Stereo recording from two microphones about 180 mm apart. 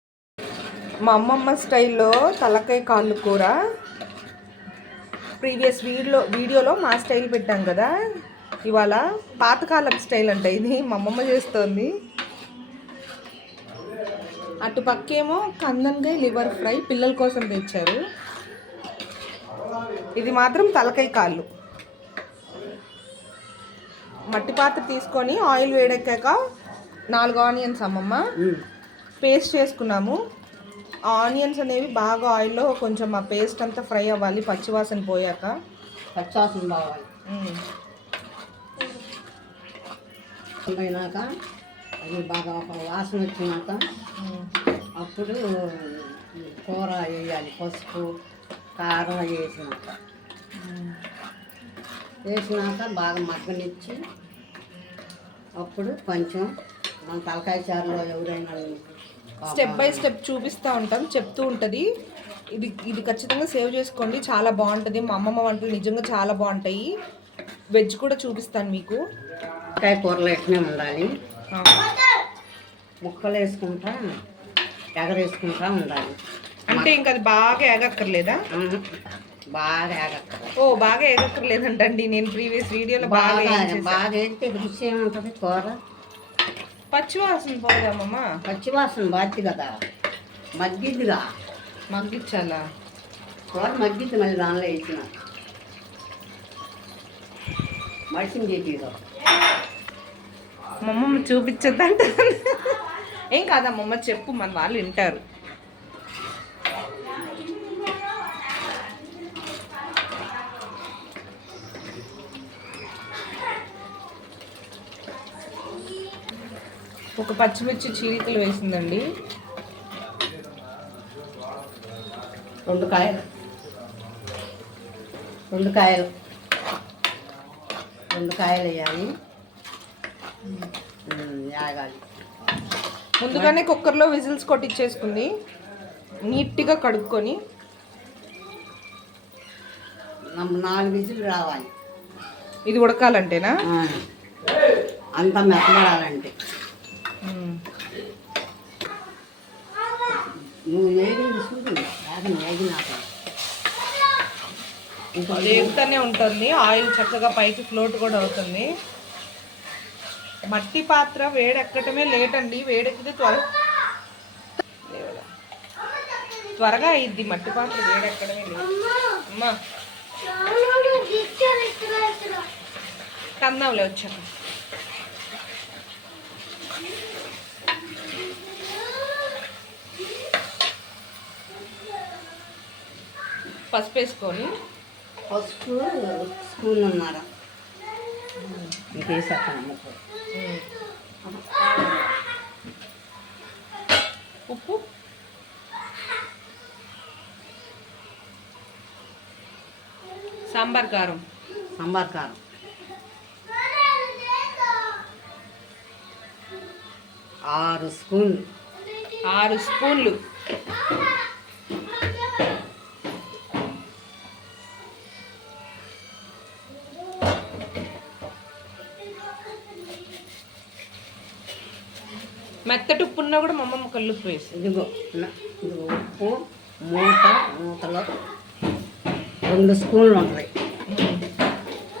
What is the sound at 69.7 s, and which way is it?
Speech, 10° right (ahead or behind).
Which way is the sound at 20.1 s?
15° left (ahead or behind).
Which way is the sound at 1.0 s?
20° left (ahead or behind).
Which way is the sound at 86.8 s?
35° left (ahead or behind).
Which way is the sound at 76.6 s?
40° left (ahead or behind).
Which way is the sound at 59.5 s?
30° left (ahead or behind).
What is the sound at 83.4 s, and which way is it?
Speech, 5° right (ahead or behind).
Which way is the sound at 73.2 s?
10° left (ahead or behind).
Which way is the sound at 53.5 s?
30° right (ahead or behind).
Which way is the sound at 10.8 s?
5° left (ahead or behind).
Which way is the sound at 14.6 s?
30° left (ahead or behind).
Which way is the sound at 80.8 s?
40° left (ahead or behind).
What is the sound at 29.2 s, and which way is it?
A woman's voice, 20° left (ahead or behind).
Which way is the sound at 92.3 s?
40° left (ahead or behind).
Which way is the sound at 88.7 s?
10° left (ahead or behind).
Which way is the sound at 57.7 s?
30° right (ahead or behind).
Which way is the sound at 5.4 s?
10° left (ahead or behind).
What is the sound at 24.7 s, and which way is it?
A woman's voice, 15° left (ahead or behind).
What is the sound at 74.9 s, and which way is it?
Speech, 5° right (ahead or behind).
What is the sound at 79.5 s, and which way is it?
Speech, 5° right (ahead or behind).